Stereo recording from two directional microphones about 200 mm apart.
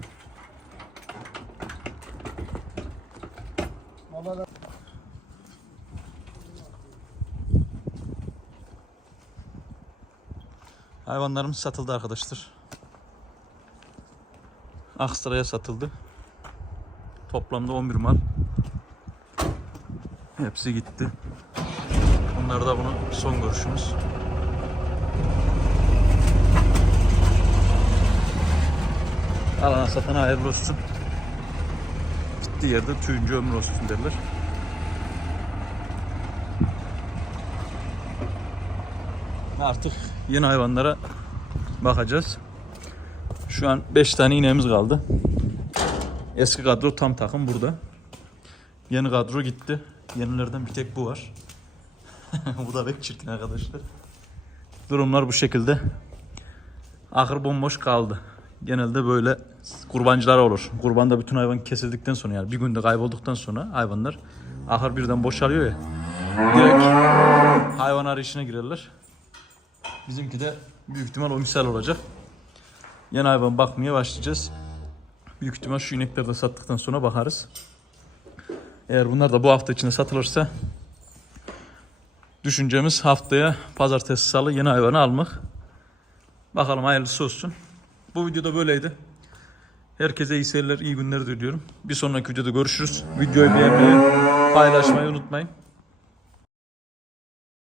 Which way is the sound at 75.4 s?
10° right (ahead or behind).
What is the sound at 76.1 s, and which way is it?
A man's voice, 15° left (ahead or behind).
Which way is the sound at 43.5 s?
Centre (ahead or behind).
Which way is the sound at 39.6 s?
20° right (ahead or behind).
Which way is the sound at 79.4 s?
Centre (ahead or behind).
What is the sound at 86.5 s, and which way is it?
A man's voice, 10° right (ahead or behind).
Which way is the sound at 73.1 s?
10° left (ahead or behind).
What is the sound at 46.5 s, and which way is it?
Speech, 5° right (ahead or behind).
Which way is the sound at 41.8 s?
10° right (ahead or behind).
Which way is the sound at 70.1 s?
15° right (ahead or behind).